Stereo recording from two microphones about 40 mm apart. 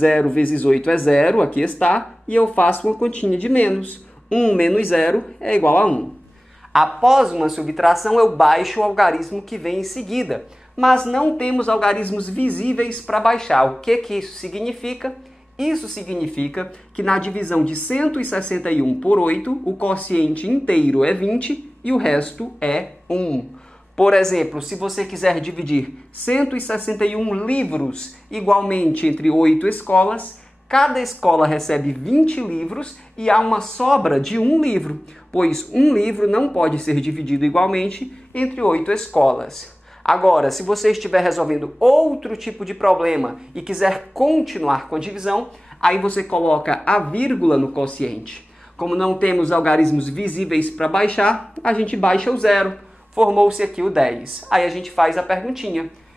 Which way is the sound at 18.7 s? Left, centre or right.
Left.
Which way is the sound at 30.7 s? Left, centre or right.
Centre.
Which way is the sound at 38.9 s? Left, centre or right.
Centre.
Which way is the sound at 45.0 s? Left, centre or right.
Centre.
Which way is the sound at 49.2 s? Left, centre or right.
Left.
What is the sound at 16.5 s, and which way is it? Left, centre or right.
Speech, left.